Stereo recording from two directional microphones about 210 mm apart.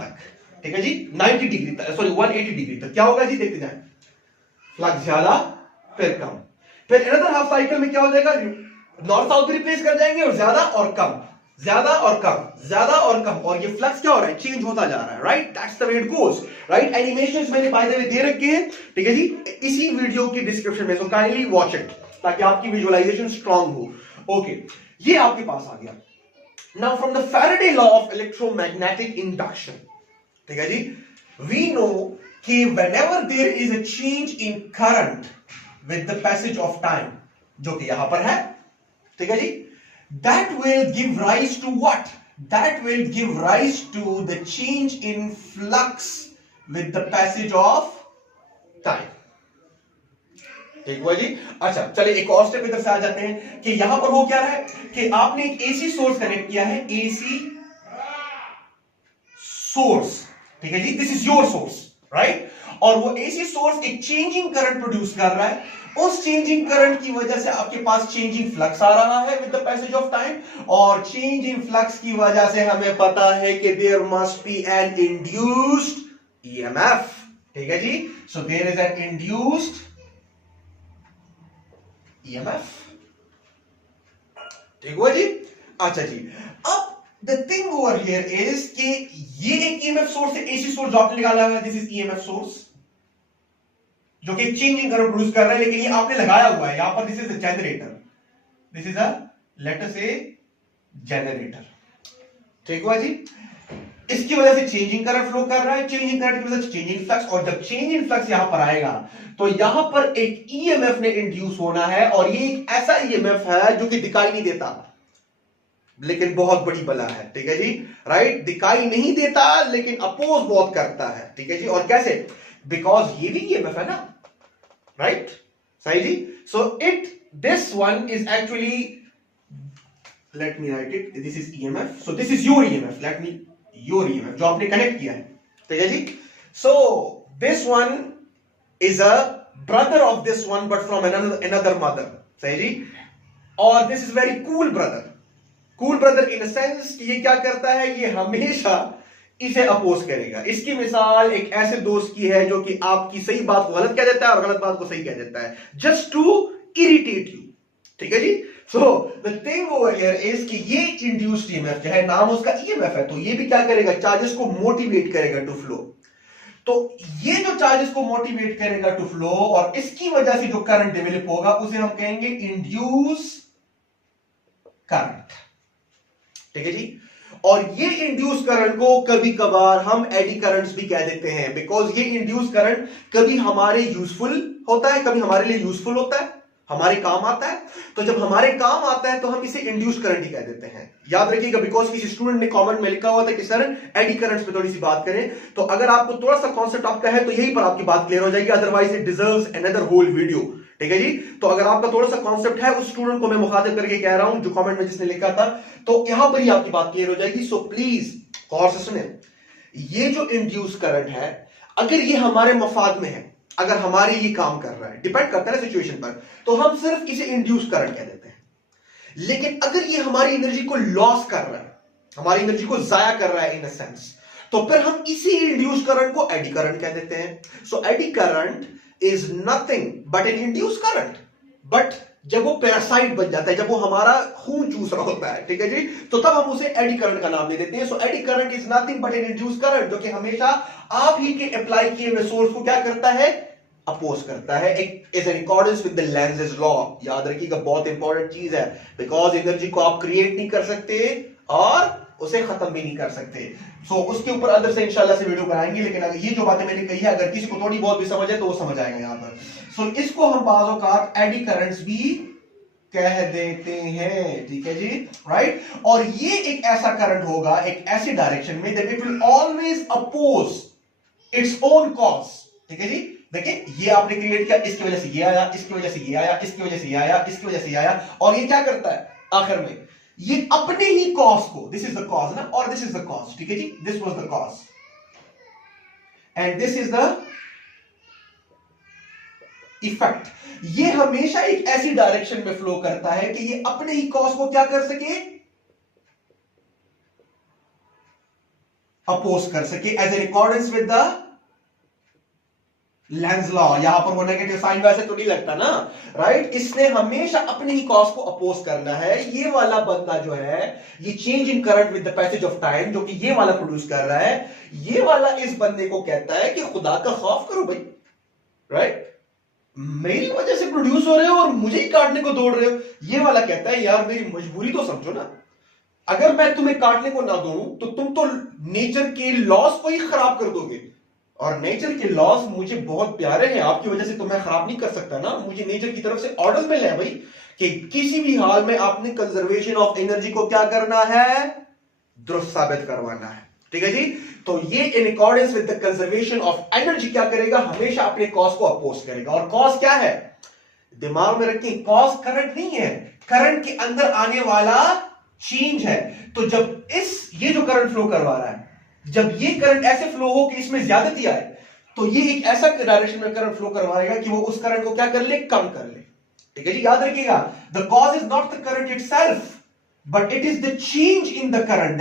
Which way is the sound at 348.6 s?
20° left (ahead or behind).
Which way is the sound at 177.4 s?
15° left (ahead or behind).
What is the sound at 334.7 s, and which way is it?
Speech, 20° left (ahead or behind).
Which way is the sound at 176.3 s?
20° left (ahead or behind).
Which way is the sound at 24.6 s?
10° left (ahead or behind).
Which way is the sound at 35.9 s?
15° left (ahead or behind).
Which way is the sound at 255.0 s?
20° left (ahead or behind).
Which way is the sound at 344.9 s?
15° left (ahead or behind).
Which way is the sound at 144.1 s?
10° left (ahead or behind).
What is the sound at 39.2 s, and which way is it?
A man's voice, 15° left (ahead or behind).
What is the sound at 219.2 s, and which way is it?
Speech, 15° left (ahead or behind).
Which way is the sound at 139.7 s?
10° left (ahead or behind).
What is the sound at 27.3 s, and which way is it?
A man's voice, 15° left (ahead or behind).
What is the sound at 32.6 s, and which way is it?
A man's voice, 15° left (ahead or behind).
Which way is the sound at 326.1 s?
25° left (ahead or behind).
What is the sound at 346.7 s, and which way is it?
Speech, 15° left (ahead or behind).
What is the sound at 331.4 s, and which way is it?
Speech, 20° left (ahead or behind).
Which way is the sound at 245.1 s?
20° left (ahead or behind).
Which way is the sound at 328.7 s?
20° left (ahead or behind).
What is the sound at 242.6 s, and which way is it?
Speech, 20° left (ahead or behind).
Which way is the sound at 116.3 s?
15° left (ahead or behind).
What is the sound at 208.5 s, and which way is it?
A man's voice, 15° left (ahead or behind).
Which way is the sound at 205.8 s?
15° left (ahead or behind).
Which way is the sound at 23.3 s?
10° left (ahead or behind).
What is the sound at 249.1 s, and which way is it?
Speech, 15° left (ahead or behind).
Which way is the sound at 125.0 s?
10° left (ahead or behind).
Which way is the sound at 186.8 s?
15° left (ahead or behind).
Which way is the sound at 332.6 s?
20° left (ahead or behind).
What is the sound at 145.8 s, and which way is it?
A man's voice, 10° left (ahead or behind).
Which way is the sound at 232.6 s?
20° left (ahead or behind).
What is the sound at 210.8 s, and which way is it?
A man's voice, 20° left (ahead or behind).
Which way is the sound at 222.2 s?
15° left (ahead or behind).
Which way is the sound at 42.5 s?
15° left (ahead or behind).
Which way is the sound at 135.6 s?
15° left (ahead or behind).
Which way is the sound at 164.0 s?
15° left (ahead or behind).